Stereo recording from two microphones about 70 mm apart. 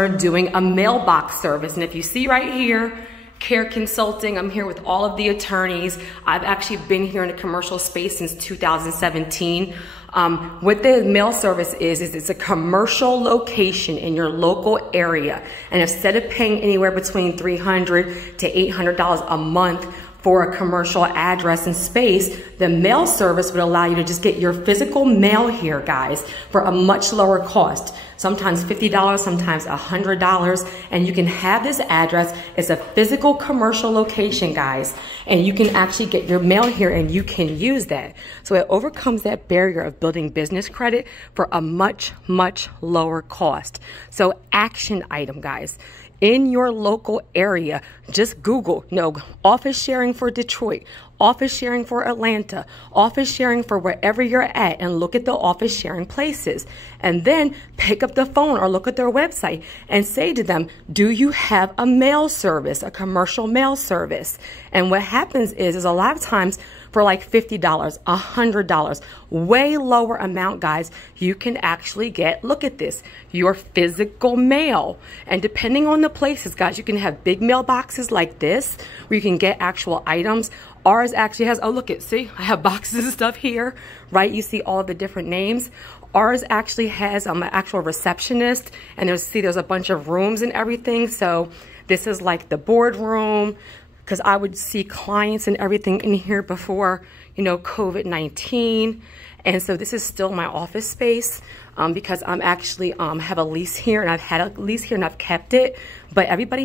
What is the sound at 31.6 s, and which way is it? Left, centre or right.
A woman's voice, right.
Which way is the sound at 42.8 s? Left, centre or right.
Right.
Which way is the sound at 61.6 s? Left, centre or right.
Right.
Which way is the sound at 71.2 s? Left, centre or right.
Right.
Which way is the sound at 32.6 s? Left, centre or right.
Right.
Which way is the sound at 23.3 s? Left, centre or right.
Right.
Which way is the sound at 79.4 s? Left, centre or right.
Right.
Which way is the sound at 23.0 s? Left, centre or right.
Right.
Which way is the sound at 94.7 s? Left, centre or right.
Right.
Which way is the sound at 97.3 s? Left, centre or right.
Centre.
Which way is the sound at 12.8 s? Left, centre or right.
Right.